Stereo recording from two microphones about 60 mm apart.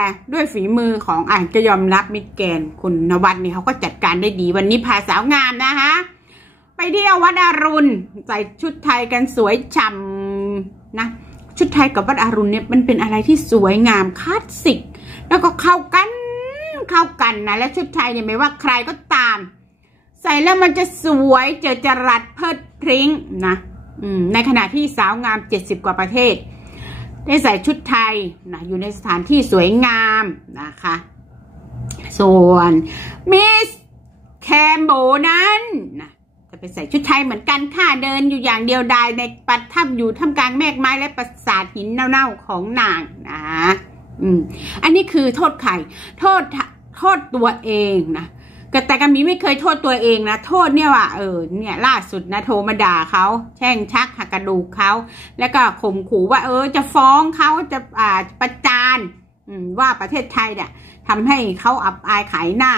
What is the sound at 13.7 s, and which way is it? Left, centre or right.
A woman's voice, right.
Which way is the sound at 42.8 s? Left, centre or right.
Right.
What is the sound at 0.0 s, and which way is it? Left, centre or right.
A woman's voice, right.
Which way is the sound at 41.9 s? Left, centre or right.
Right.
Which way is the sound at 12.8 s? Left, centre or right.
Centre.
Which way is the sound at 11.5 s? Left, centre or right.
Right.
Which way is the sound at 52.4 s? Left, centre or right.
Right.